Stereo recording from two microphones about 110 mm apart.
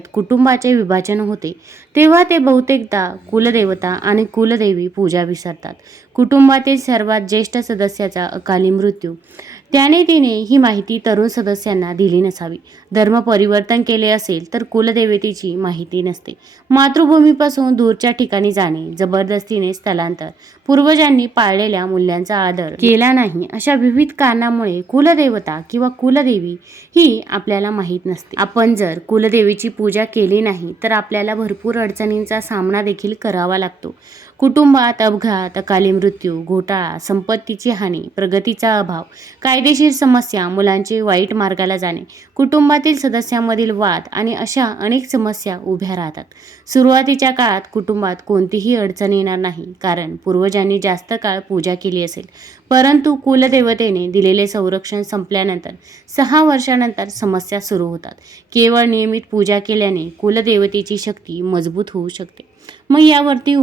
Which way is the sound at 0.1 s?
20° right (ahead or behind).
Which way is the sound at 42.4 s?
30° right (ahead or behind).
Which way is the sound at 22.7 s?
20° right (ahead or behind).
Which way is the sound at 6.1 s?
25° right (ahead or behind).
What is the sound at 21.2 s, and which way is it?
A woman's voice, 40° right (ahead or behind).